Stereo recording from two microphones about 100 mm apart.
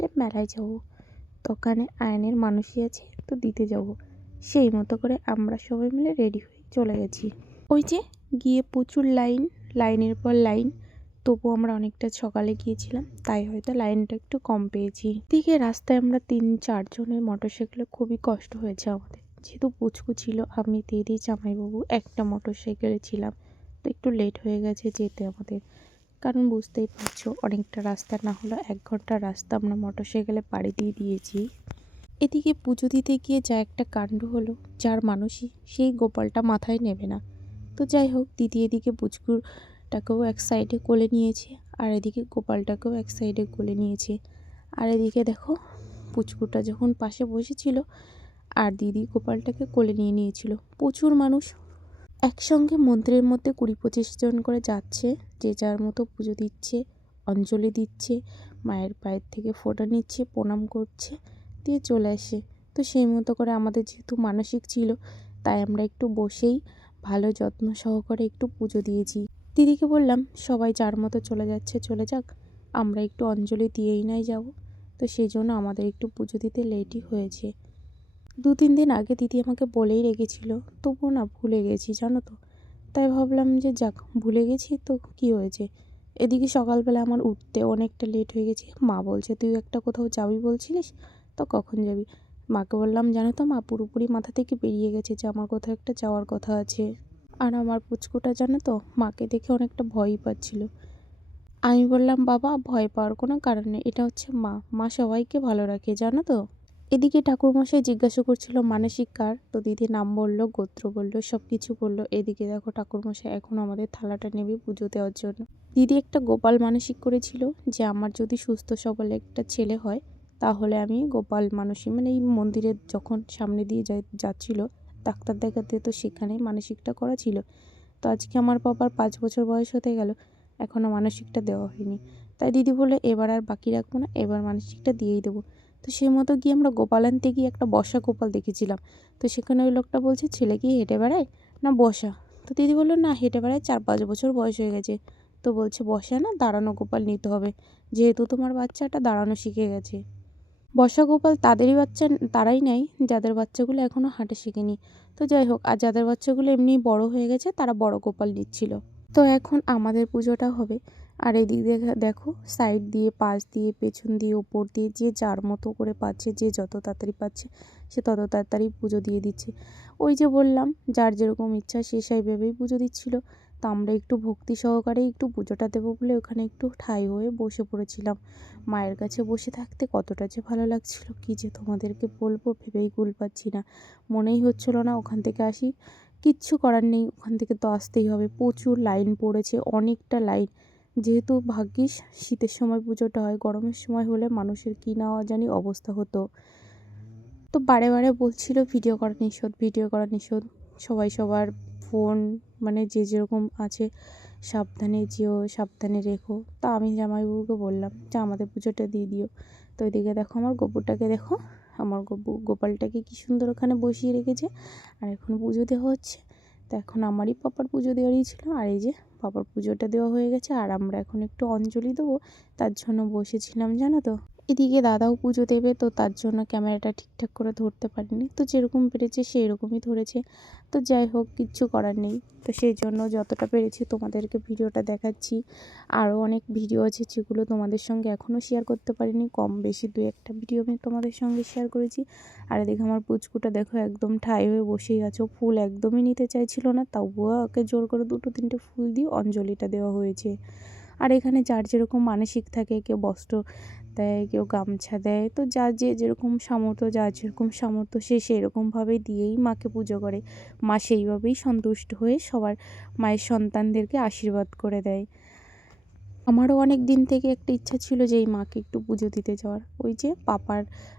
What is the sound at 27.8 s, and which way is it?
Speech, 25° left (ahead or behind).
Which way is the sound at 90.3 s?
45° left (ahead or behind).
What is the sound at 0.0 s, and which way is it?
A woman's voice, 35° left (ahead or behind).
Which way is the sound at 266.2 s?
30° left (ahead or behind).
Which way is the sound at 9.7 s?
30° left (ahead or behind).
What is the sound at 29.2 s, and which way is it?
Speech, 25° left (ahead or behind).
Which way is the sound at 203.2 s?
30° left (ahead or behind).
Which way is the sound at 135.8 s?
45° left (ahead or behind).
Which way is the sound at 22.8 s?
5° right (ahead or behind).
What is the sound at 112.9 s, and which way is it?
Speech, 50° left (ahead or behind).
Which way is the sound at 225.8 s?
40° left (ahead or behind).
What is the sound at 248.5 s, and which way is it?
A woman's voice, 30° left (ahead or behind).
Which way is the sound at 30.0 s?
25° left (ahead or behind).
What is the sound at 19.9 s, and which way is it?
Speech, 10° right (ahead or behind).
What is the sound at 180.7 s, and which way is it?
A woman's voice, 45° left (ahead or behind).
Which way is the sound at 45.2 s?
50° left (ahead or behind).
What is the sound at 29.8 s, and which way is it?
A woman's voice, 10° left (ahead or behind).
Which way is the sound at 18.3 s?
5° right (ahead or behind).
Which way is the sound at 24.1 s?
5° right (ahead or behind).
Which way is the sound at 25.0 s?
25° left (ahead or behind).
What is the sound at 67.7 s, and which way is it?
A woman's voice, 45° left (ahead or behind).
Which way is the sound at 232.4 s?
20° left (ahead or behind).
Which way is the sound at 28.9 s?
15° left (ahead or behind).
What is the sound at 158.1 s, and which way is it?
Speech, 50° left (ahead or behind).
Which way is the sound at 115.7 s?
50° left (ahead or behind).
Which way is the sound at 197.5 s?
40° left (ahead or behind).